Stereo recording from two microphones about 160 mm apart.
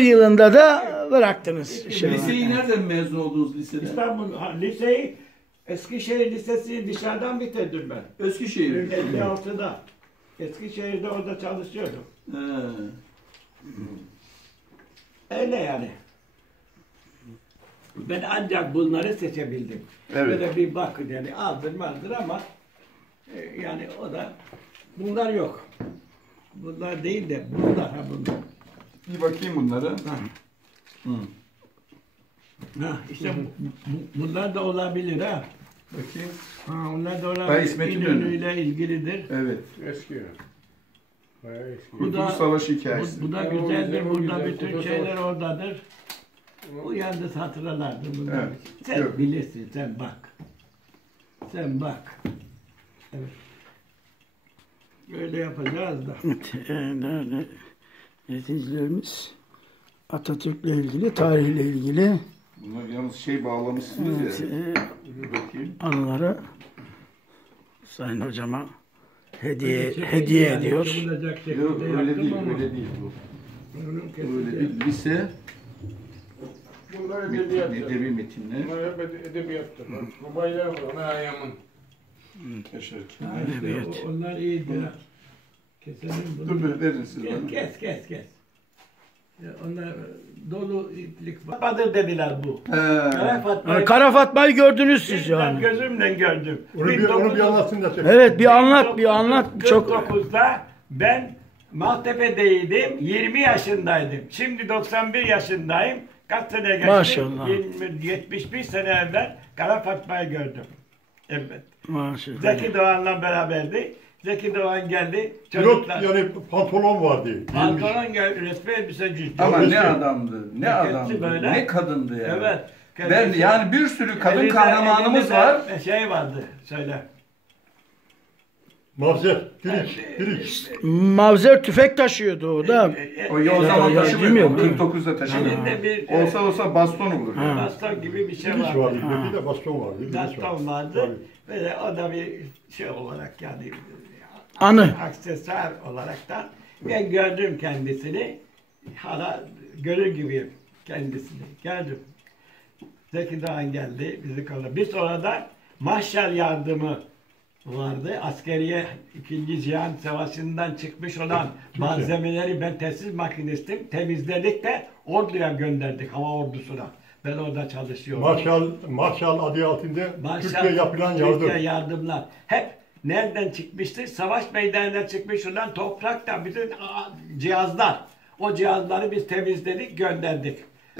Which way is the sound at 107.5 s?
15° right (ahead or behind).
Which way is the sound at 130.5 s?
5° left (ahead or behind).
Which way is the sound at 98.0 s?
10° left (ahead or behind).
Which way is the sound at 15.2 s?
10° left (ahead or behind).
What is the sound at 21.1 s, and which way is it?
Speech, 25° left (ahead or behind).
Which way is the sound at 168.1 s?
5° right (ahead or behind).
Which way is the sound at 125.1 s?
15° right (ahead or behind).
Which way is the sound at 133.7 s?
10° left (ahead or behind).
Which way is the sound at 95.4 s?
10° right (ahead or behind).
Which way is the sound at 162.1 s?
5° right (ahead or behind).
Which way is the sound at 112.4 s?
15° right (ahead or behind).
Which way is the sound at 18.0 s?
40° left (ahead or behind).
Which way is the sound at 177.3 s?
5° right (ahead or behind).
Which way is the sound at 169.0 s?
65° left (ahead or behind).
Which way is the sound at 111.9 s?
Centre (ahead or behind).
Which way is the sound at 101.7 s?
10° right (ahead or behind).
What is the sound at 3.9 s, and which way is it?
Speech, 10° left (ahead or behind).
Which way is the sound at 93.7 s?
10° left (ahead or behind).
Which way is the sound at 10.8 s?
15° left (ahead or behind).